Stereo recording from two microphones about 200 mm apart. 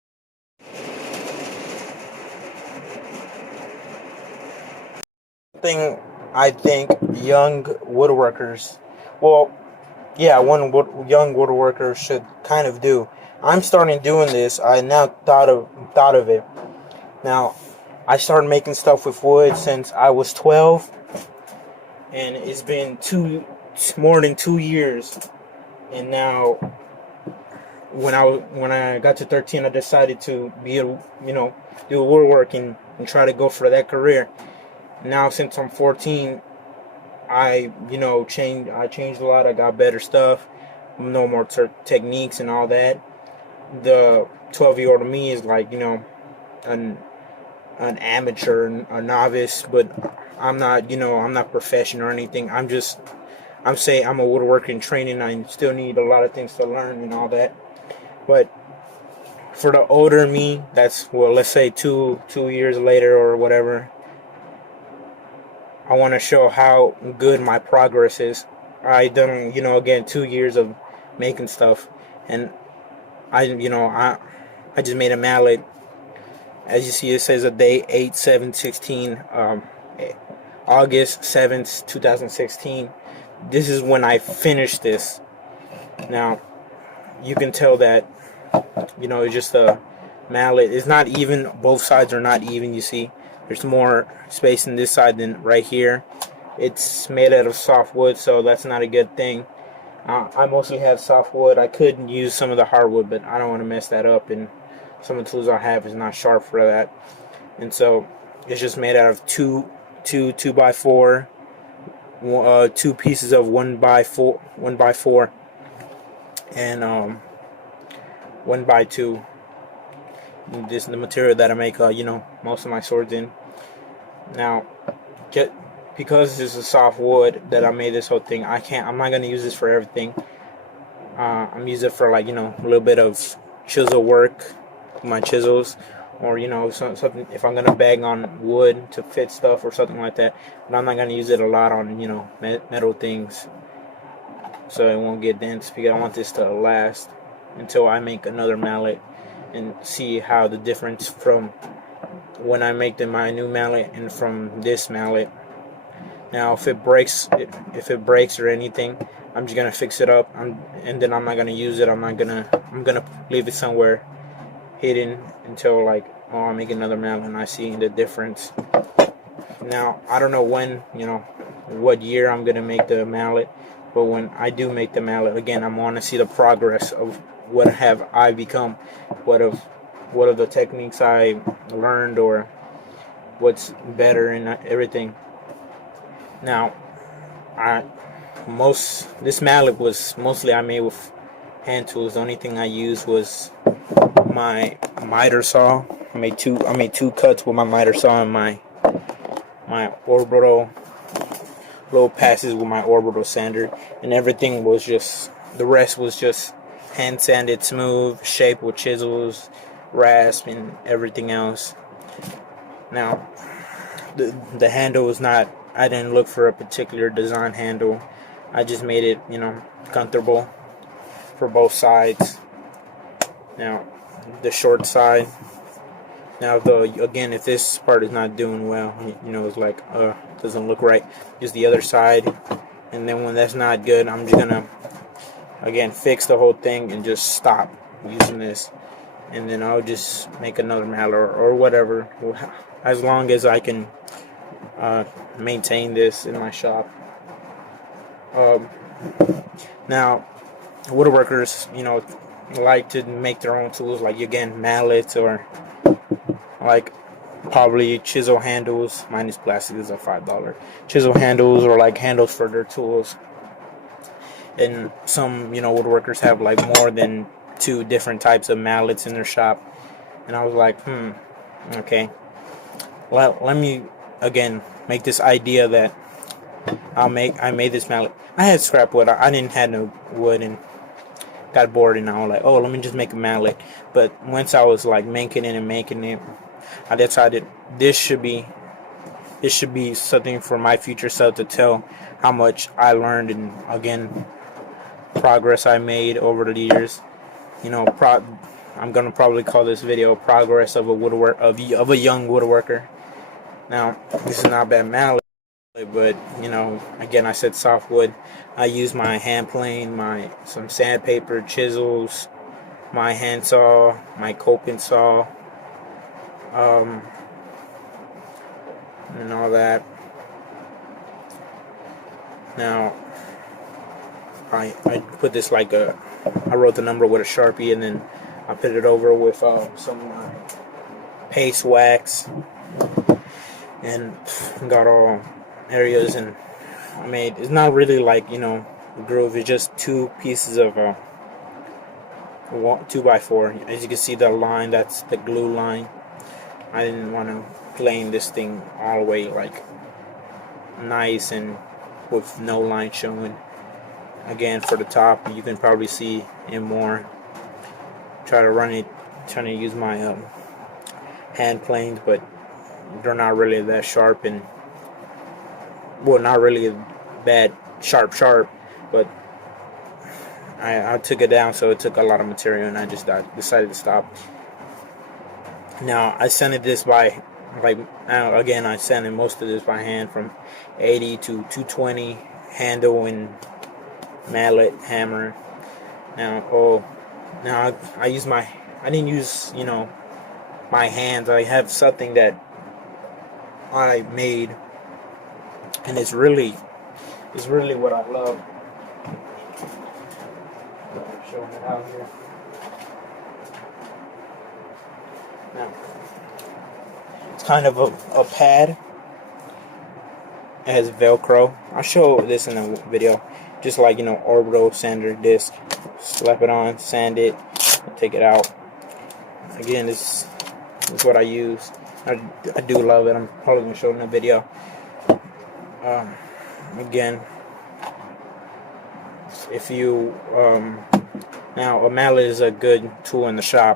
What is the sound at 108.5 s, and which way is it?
Speech, 55° left (ahead or behind).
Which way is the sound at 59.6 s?
55° left (ahead or behind).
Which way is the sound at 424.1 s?
55° left (ahead or behind).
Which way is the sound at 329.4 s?
65° left (ahead or behind).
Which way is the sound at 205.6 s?
50° left (ahead or behind).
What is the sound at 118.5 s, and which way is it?
Speech, 60° left (ahead or behind).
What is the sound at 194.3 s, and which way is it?
Speech, 55° left (ahead or behind).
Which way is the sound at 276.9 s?
45° left (ahead or behind).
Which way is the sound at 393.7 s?
60° left (ahead or behind).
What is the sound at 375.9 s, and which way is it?
Speech, 45° left (ahead or behind).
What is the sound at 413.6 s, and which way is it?
Speech, 40° left (ahead or behind).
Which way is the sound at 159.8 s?
60° left (ahead or behind).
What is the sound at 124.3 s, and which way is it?
Speech, 60° left (ahead or behind).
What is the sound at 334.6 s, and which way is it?
Speech, 60° left (ahead or behind).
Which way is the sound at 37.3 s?
60° left (ahead or behind).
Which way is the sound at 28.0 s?
55° left (ahead or behind).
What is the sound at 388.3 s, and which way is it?
A man's voice, 60° left (ahead or behind).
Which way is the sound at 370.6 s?
50° left (ahead or behind).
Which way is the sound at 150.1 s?
60° left (ahead or behind).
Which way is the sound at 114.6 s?
60° left (ahead or behind).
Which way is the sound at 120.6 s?
55° left (ahead or behind).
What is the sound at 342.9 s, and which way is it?
Speech, 55° left (ahead or behind).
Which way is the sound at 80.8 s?
55° left (ahead or behind).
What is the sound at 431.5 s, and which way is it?
Speech, 60° left (ahead or behind).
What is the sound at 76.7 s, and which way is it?
Speech, 60° left (ahead or behind).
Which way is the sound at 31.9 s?
60° left (ahead or behind).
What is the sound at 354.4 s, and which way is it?
Speech, 55° left (ahead or behind).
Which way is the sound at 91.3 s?
55° left (ahead or behind).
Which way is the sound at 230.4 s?
50° left (ahead or behind).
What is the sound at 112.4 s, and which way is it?
Speech, 60° left (ahead or behind).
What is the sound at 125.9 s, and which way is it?
Speech, 60° left (ahead or behind).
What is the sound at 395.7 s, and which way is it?
Speech, 55° left (ahead or behind).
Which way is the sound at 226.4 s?
50° left (ahead or behind).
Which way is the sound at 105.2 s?
55° left (ahead or behind).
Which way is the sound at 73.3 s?
60° left (ahead or behind).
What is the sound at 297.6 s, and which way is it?
Speech, 55° left (ahead or behind).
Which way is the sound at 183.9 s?
55° left (ahead or behind).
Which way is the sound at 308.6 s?
45° left (ahead or behind).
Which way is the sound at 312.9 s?
55° left (ahead or behind).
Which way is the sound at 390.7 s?
60° left (ahead or behind).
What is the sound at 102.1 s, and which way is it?
Speech, 55° left (ahead or behind).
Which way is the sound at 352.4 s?
55° left (ahead or behind).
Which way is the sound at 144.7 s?
55° left (ahead or behind).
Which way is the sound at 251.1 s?
50° left (ahead or behind).